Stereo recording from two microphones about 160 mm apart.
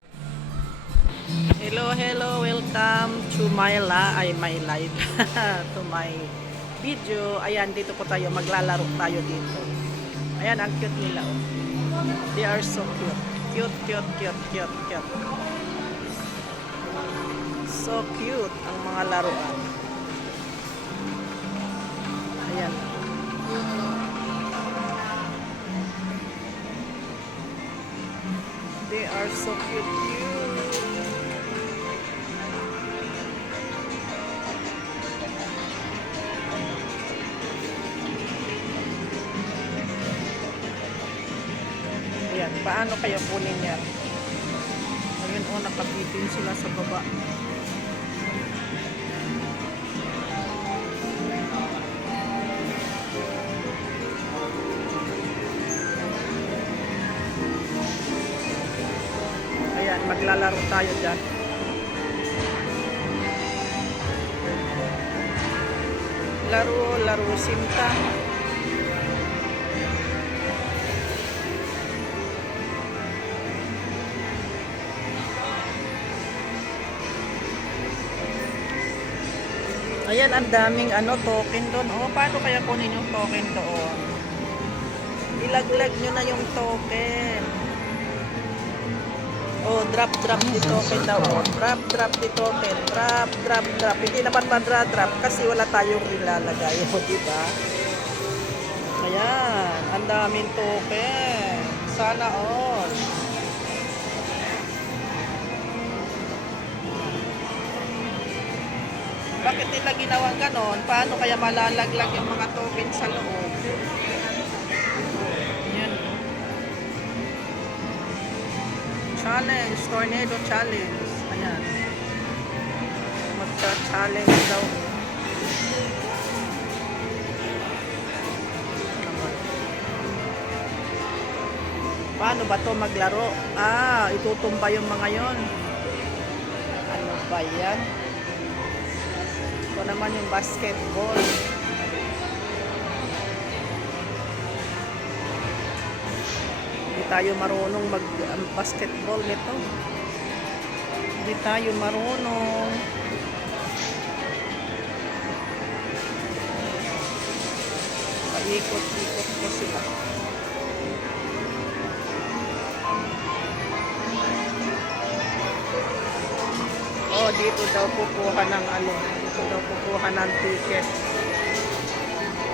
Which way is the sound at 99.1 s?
20° right (ahead or behind).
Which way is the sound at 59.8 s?
20° right (ahead or behind).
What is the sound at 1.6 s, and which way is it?
Music, 5° right (ahead or behind).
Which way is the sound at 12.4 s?
5° right (ahead or behind).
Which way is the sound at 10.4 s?
5° right (ahead or behind).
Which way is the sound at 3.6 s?
10° right (ahead or behind).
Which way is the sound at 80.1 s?
25° right (ahead or behind).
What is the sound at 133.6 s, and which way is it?
Speech, 10° right (ahead or behind).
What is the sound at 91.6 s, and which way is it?
Speech, 10° right (ahead or behind).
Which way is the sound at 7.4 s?
5° right (ahead or behind).